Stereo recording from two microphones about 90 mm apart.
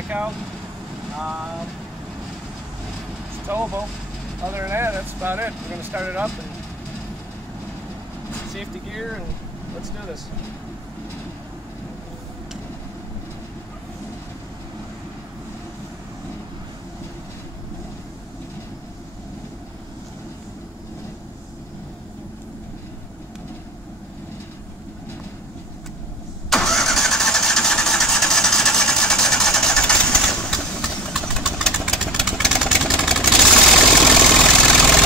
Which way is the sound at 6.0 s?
15° right (ahead or behind).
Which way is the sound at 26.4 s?
5° left (ahead or behind).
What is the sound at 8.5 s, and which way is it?
Speech, centre (ahead or behind).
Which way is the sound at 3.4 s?
25° right (ahead or behind).